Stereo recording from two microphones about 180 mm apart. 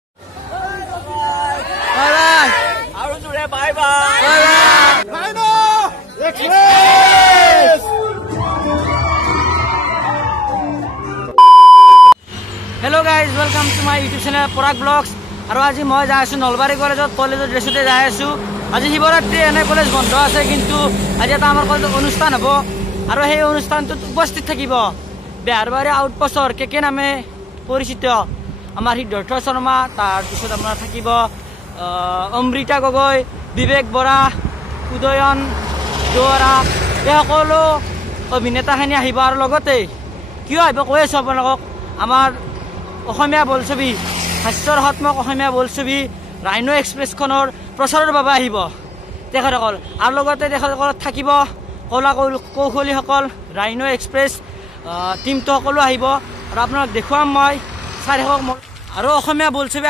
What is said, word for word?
Bye bye. Final Express. Hello guys, welcome to my YouTube channel Parag Vlogs. আৰু আজি মই যাই আছো নলবাৰী কলেজত কলেজৰ ড্ৰেছতে যাই আছো। আজি শিৱৰাত্ৰি এনে কলেজ বন্ধ আছে, কিন্তু আজি এটা আমাৰ কলেজত অনুষ্ঠান হ'ব আৰু সেই অনুষ্ঠানটোত উপস্থিত থাকিব বেহাৰবাৰী আউটপোষ্টৰ কে কে নামে পৰিচিত আমাৰ সিদ্ধাৰ্থ শৰ্মা, তাৰপিছত আপোনাৰ থাকিব অমৃতা গগৈ, বিবেক বৰা, উদয়ন দুৱৰা, এই সকলো অভিনেতাখিনি আহিব। আৰু লগতে কিয় আহিব কৈ আছো আপোনালোকক, আমাৰ অসমীয়া বোলছবি হাস্যৰসাত্মক অসমীয়া বোলছবি ৰাইনো এক্সপ্ৰেছখনৰ প্ৰচাৰৰ বাবে আহিব তেখেতসকল। আৰু লগতে তেখেতসকলত থাকিব কলা কৌশলীসকল, ৰাইনো এক্সপ্ৰেছ টিমটো সকলো আহিব আৰু আপোনাক দেখুৱাম মই চাৰিশ আৰু অসমীয়া বোলছবি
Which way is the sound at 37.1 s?
5° right (ahead or behind).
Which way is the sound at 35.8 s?
25° right (ahead or behind).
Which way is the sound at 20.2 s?
Centre (ahead or behind).